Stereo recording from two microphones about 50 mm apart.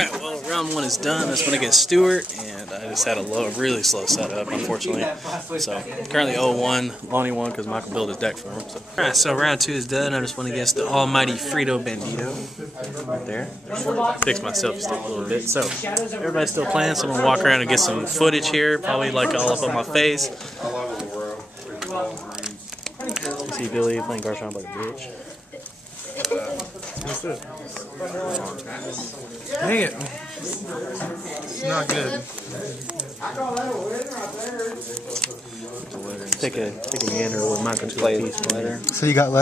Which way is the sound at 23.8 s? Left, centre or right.
Left.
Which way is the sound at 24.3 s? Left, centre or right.
Centre.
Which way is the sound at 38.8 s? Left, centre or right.
Left.